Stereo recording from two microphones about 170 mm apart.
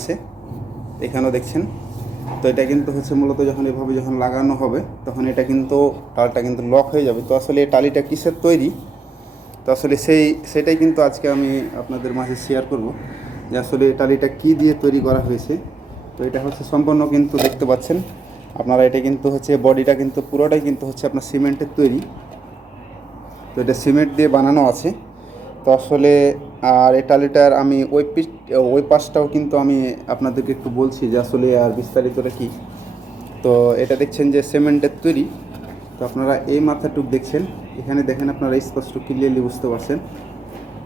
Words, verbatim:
আছে এখানেও দেখছেন। তো এটা কিন্তু হচ্ছে মূলত যখন এভাবে যখন লাগানো হবে তখন এটা কিন্তু টালটা কিন্তু লক হয়ে যাবে। তো আসলে এই টালিটা কিসের তৈরি, তো আসলে সেই সেটাই কিন্তু আজকে আমি আপনাদের মাঝে শেয়ার করব যে আসলে এই টালিটা কী দিয়ে তৈরি করা হয়েছে। তো এটা হচ্ছে সম্পূর্ণ কিন্তু দেখতে পাচ্ছেন আপনারা, এটা কিন্তু হচ্ছে বডিটা কিন্তু পুরোটাই কিন্তু হচ্ছে আপনার সিমেন্টের তৈরি। তো এটা সিমেন্ট দিয়ে বানানো আছে। তো আসলে আর এই টালিটার আমি ওই পিস ওই পাশটাও কিন্তু আমি আপনাদেরকে একটু বলছি যে আসলে আর বিস্তারিতটা কী। তো এটা দেখছেন যে সিমেন্টের তৈরি। তো আপনারা এই মাথাটুক দেখছেন, এখানে দেখেন আপনারা স্পষ্ট ক্লিয়ারলি বুঝতে পারছেন।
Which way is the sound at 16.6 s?
25° left (ahead or behind).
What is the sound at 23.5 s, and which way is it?
A man's voice, 20° left (ahead or behind).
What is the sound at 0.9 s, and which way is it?
A man's voice, 15° left (ahead or behind).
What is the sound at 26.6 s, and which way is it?
A man's voice, 10° left (ahead or behind).